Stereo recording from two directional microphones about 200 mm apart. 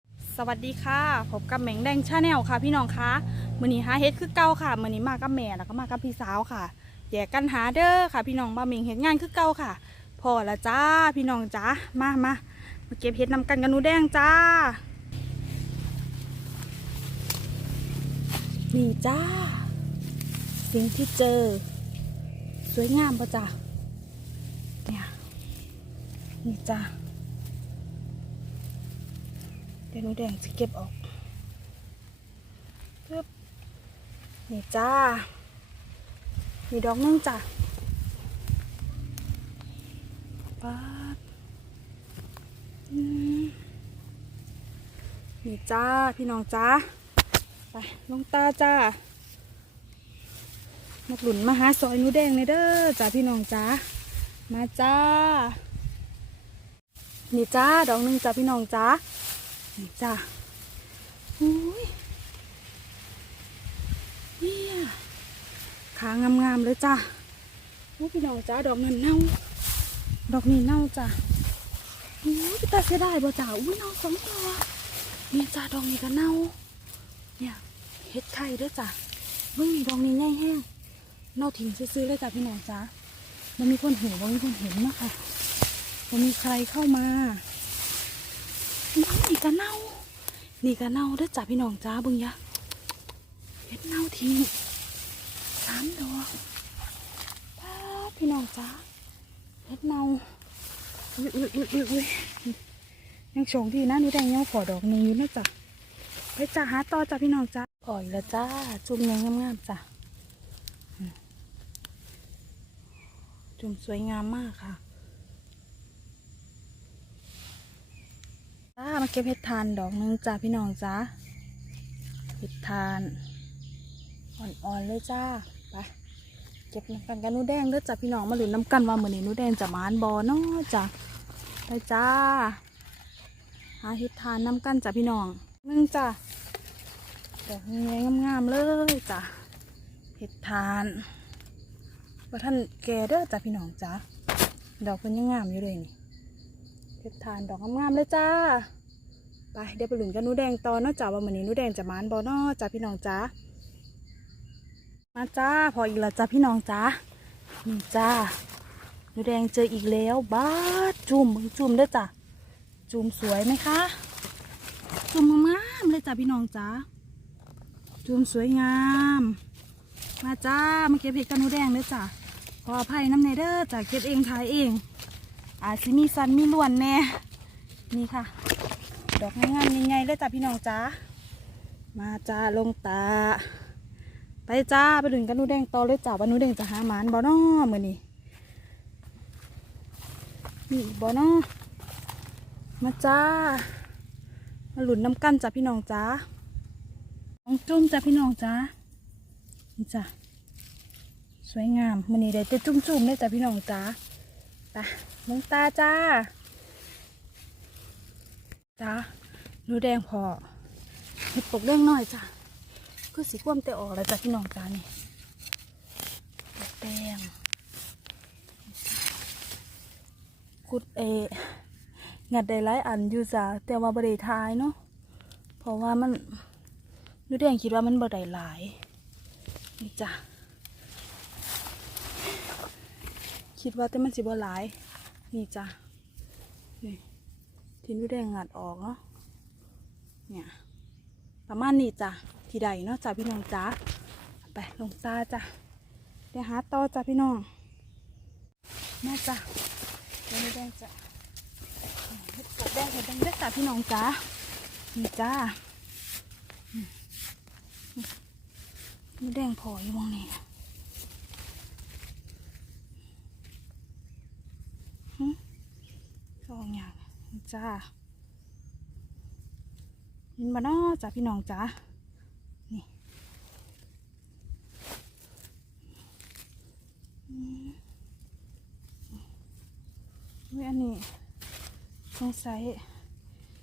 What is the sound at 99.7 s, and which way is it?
Speech, 20° left (ahead or behind).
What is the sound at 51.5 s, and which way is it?
Speech, 30° right (ahead or behind).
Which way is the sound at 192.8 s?
15° right (ahead or behind).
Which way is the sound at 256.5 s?
Centre (ahead or behind).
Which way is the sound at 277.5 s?
Centre (ahead or behind).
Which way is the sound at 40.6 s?
10° right (ahead or behind).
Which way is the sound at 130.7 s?
25° right (ahead or behind).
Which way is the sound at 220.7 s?
10° right (ahead or behind).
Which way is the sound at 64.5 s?
25° right (ahead or behind).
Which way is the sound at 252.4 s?
25° left (ahead or behind).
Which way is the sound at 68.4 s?
40° right (ahead or behind).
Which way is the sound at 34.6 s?
10° right (ahead or behind).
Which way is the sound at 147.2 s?
20° right (ahead or behind).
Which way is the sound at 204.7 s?
15° right (ahead or behind).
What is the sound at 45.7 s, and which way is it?
Speech, 10° right (ahead or behind).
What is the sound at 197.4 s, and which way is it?
Speech, 5° right (ahead or behind).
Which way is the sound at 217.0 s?
5° right (ahead or behind).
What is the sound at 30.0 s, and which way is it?
Speech, 5° right (ahead or behind).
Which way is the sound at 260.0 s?
Centre (ahead or behind).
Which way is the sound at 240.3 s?
Centre (ahead or behind).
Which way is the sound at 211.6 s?
15° right (ahead or behind).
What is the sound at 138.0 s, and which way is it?
Speech, 5° left (ahead or behind).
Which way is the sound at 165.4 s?
Centre (ahead or behind).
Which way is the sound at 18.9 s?
25° right (ahead or behind).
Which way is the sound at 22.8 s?
20° right (ahead or behind).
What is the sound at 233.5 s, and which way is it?
Speech, 20° left (ahead or behind).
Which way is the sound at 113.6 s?
5° left (ahead or behind).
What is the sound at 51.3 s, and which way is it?
Speech, 20° right (ahead or behind).